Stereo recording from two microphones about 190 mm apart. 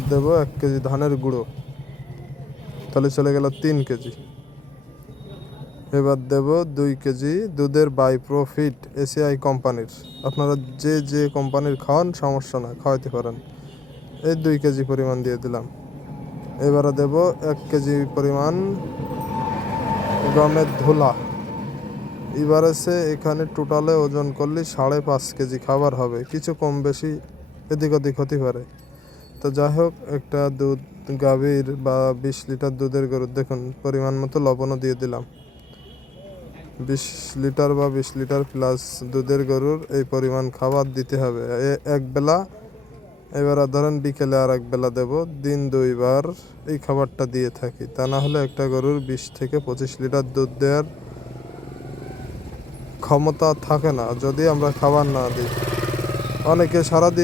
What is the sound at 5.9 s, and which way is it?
A man's voice, 20° left (ahead or behind).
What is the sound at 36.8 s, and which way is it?
Speech, 20° left (ahead or behind).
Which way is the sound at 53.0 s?
15° left (ahead or behind).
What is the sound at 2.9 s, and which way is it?
A man's voice, 20° left (ahead or behind).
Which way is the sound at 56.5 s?
15° left (ahead or behind).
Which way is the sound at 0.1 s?
20° left (ahead or behind).